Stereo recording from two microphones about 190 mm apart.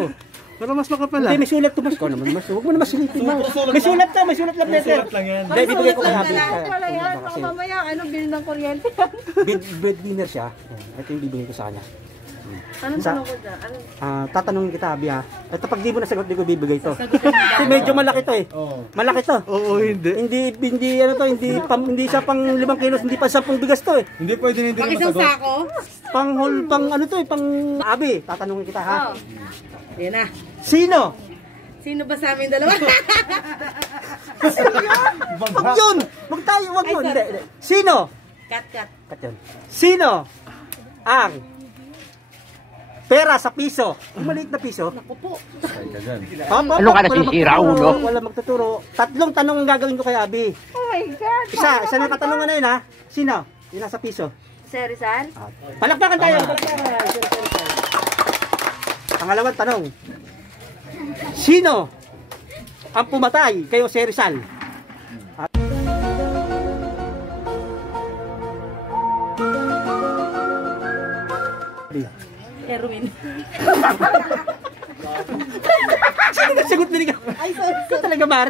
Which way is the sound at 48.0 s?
20° right (ahead or behind).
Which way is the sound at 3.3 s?
35° right (ahead or behind).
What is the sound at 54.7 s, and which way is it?
Speech, 5° left (ahead or behind).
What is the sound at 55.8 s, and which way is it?
Speech, 30° right (ahead or behind).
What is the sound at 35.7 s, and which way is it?
A woman's voice, 20° right (ahead or behind).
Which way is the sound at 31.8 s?
50° right (ahead or behind).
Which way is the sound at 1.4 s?
30° right (ahead or behind).